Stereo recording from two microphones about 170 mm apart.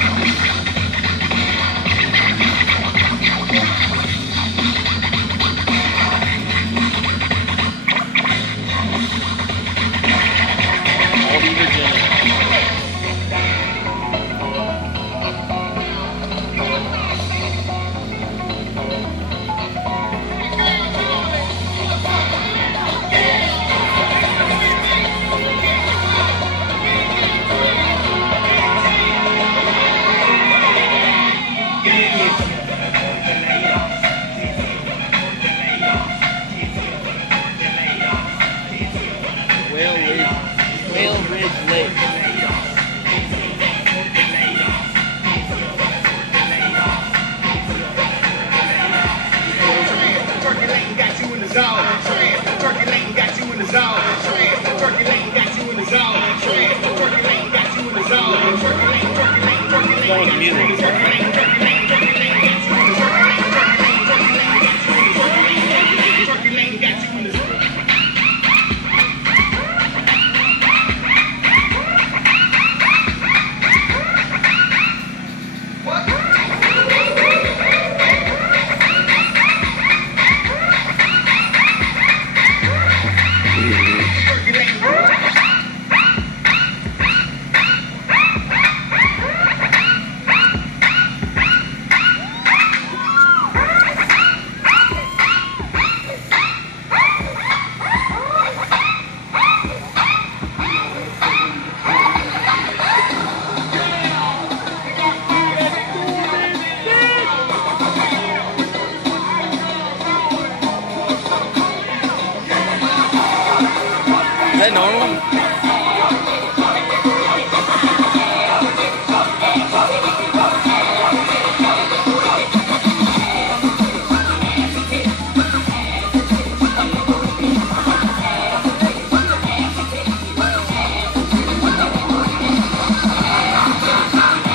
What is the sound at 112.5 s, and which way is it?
Music, 45° right (ahead or behind).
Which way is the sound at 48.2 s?
25° right (ahead or behind).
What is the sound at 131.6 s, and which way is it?
Music, 30° right (ahead or behind).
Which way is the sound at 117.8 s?
40° right (ahead or behind).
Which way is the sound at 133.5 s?
30° right (ahead or behind).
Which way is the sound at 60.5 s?
45° right (ahead or behind).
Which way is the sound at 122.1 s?
40° right (ahead or behind).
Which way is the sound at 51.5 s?
25° right (ahead or behind).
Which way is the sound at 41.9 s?
25° right (ahead or behind).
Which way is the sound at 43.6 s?
35° right (ahead or behind).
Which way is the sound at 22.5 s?
30° right (ahead or behind).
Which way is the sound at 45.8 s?
30° right (ahead or behind).